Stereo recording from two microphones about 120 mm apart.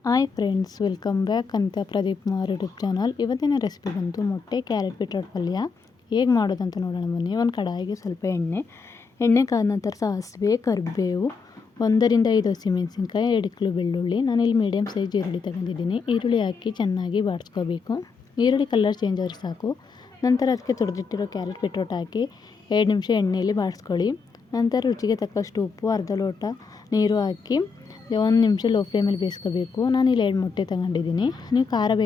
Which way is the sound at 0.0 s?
30° left (ahead or behind).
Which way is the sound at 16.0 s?
45° left (ahead or behind).